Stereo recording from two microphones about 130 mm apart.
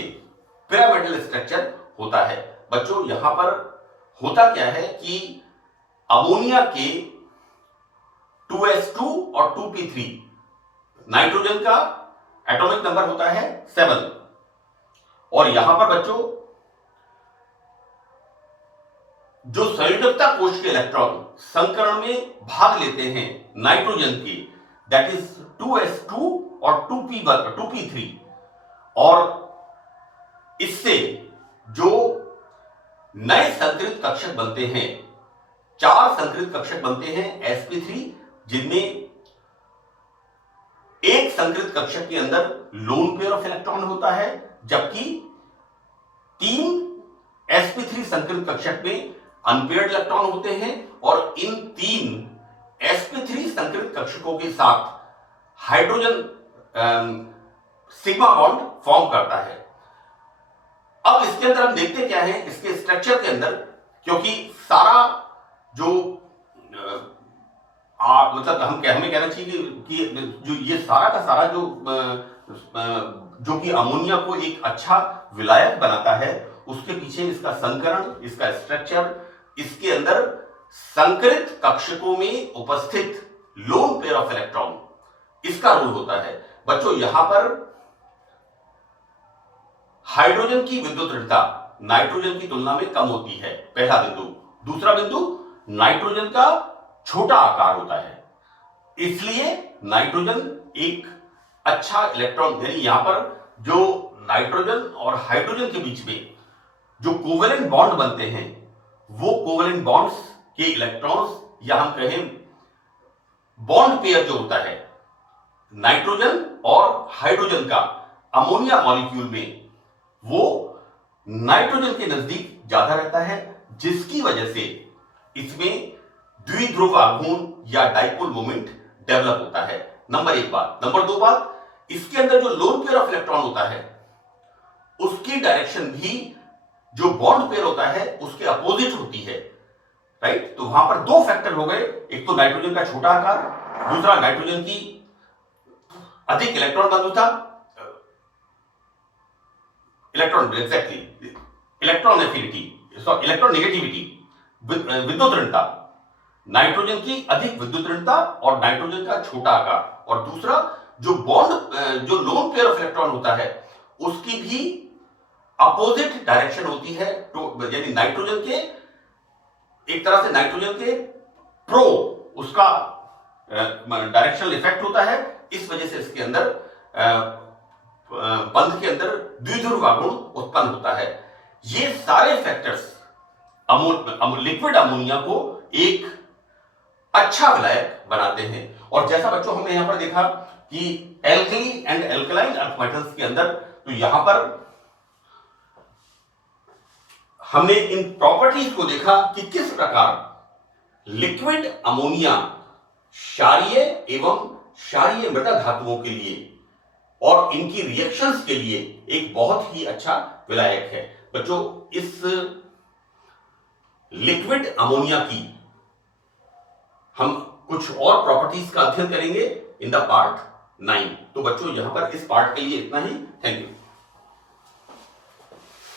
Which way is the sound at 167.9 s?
Centre (ahead or behind).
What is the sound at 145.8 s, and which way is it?
Speech, 5° right (ahead or behind).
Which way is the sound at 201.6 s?
Centre (ahead or behind).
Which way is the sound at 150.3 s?
5° right (ahead or behind).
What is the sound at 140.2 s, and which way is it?
A man's voice, 10° right (ahead or behind).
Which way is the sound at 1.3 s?
10° right (ahead or behind).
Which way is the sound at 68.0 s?
5° right (ahead or behind).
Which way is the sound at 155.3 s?
25° right (ahead or behind).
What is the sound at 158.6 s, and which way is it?
A man's voice, 5° right (ahead or behind).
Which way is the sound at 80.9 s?
5° right (ahead or behind).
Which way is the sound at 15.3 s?
15° right (ahead or behind).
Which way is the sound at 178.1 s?
5° right (ahead or behind).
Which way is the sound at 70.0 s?
20° right (ahead or behind).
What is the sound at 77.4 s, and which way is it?
A man's voice, 15° right (ahead or behind).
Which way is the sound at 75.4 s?
15° right (ahead or behind).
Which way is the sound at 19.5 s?
10° right (ahead or behind).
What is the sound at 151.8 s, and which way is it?
A man's voice, 10° right (ahead or behind).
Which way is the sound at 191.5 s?
20° right (ahead or behind).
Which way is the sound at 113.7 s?
Centre (ahead or behind).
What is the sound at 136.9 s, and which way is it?
A man's voice, 5° right (ahead or behind).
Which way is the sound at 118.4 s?
5° right (ahead or behind).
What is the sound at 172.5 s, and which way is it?
Speech, 25° right (ahead or behind).